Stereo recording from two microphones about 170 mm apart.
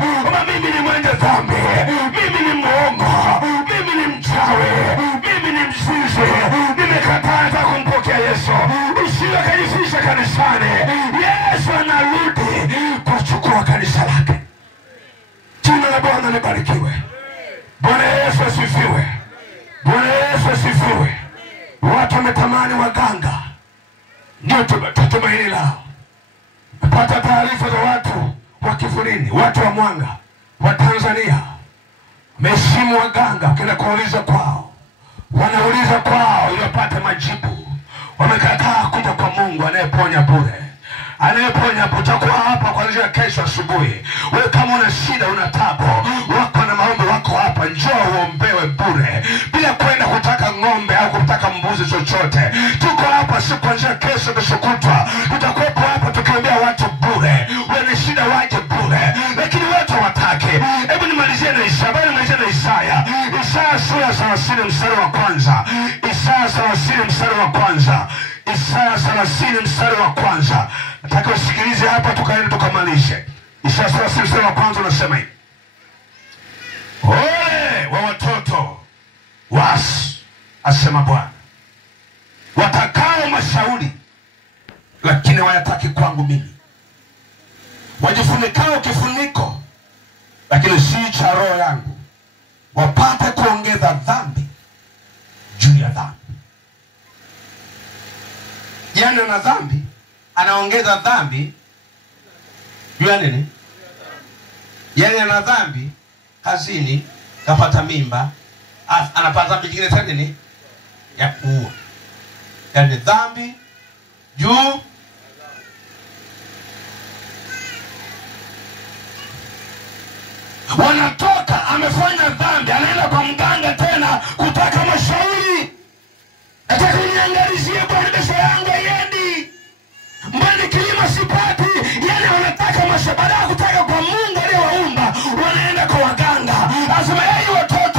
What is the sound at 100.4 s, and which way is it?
Speech, 30° right (ahead or behind).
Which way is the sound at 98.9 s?
25° right (ahead or behind).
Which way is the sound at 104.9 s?
25° right (ahead or behind).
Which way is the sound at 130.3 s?
50° right (ahead or behind).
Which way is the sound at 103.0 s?
25° right (ahead or behind).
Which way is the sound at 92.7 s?
30° right (ahead or behind).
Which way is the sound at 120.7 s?
25° right (ahead or behind).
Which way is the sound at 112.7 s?
25° right (ahead or behind).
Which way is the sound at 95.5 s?
30° right (ahead or behind).